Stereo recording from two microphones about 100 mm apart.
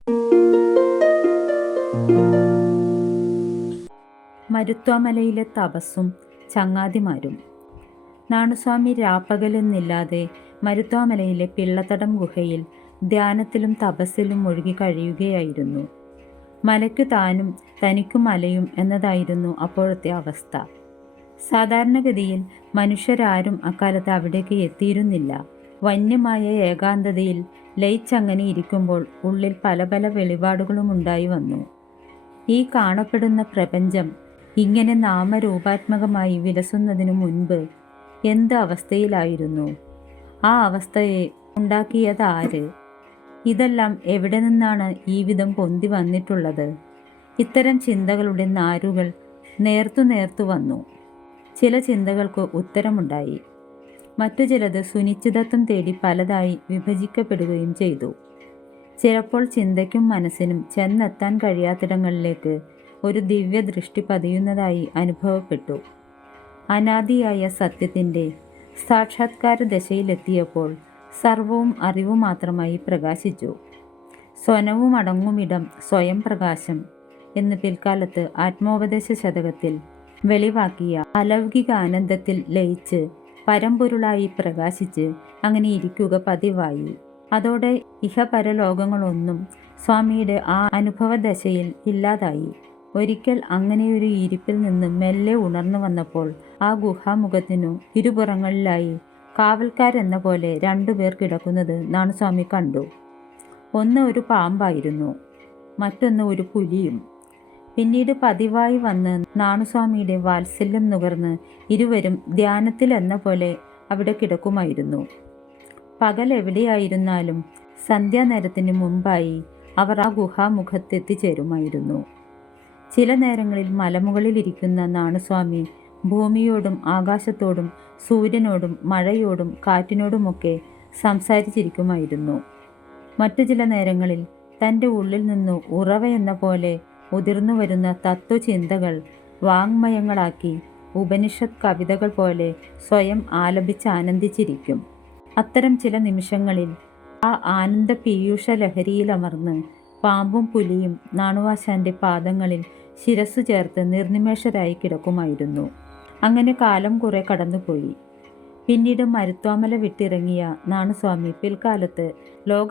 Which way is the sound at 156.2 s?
85° left.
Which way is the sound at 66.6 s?
70° left (ahead or behind).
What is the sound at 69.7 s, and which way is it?
A woman's voice, 65° left (ahead or behind).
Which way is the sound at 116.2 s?
60° left (ahead or behind).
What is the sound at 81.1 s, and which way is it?
A woman's voice, 75° left (ahead or behind).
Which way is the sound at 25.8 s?
70° left (ahead or behind).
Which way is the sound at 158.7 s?
90° left.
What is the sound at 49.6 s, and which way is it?
Speech, 65° left (ahead or behind).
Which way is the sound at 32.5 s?
70° left (ahead or behind).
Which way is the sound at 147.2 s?
75° left (ahead or behind).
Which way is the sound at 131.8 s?
55° left (ahead or behind).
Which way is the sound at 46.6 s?
65° left (ahead or behind).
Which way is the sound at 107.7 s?
65° left (ahead or behind).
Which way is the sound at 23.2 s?
85° left.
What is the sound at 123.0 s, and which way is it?
A woman's voice, 65° left (ahead or behind).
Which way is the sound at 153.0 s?
80° left.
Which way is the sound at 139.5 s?
65° left (ahead or behind).